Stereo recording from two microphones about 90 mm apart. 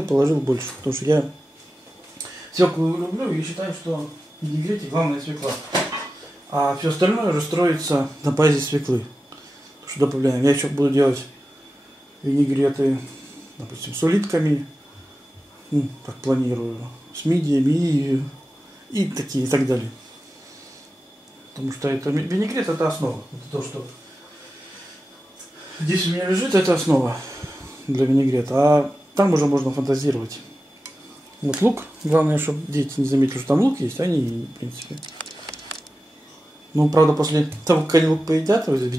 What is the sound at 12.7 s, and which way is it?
Speech, 25° right (ahead or behind).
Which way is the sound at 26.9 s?
20° right (ahead or behind).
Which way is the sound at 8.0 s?
30° right (ahead or behind).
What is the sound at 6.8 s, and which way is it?
Speech, 50° right (ahead or behind).